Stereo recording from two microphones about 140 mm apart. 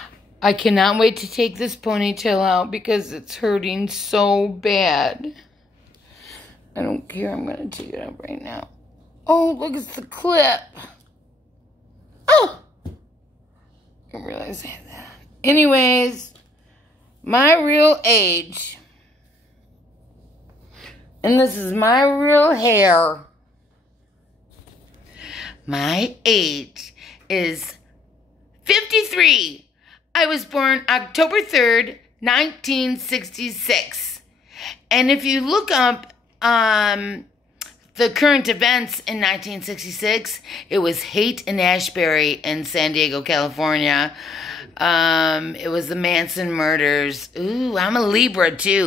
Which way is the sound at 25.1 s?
5° right (ahead or behind).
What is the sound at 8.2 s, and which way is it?
Speech, 15° left (ahead or behind).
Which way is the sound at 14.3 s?
20° left (ahead or behind).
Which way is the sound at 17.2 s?
15° left (ahead or behind).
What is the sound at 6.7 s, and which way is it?
A woman's voice, 15° left (ahead or behind).